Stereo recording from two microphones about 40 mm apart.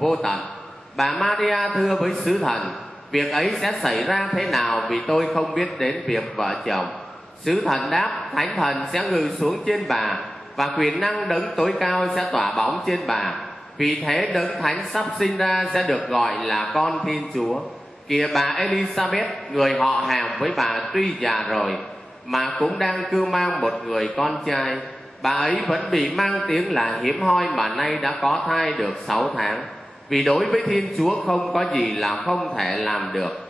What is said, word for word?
Vô Tận. Bà Maria thưa với sứ thần: việc ấy sẽ xảy ra thế nào, vì tôi không biết đến việc vợ chồng. Sứ thần đáp: Thánh thần sẽ ngự xuống trên bà, và quyền năng Đấng Tối Cao sẽ tỏa bóng trên bà. Vì thế Đấng Thánh sắp sinh ra sẽ được gọi là con Thiên Chúa. Kìa, bà Elizabeth, người họ hàng với bà, tuy già rồi mà cũng đang cưu mang một người con trai. Bà ấy vẫn bị mang tiếng là hiếm hoi, mà nay đã có thai được sáu tháng. Vì đối với Thiên Chúa không có gì là không thể làm được.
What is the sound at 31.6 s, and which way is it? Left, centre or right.
A man's voice, left.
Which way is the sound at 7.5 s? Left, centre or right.
Centre.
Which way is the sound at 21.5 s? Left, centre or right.
Left.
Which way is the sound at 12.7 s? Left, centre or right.
Centre.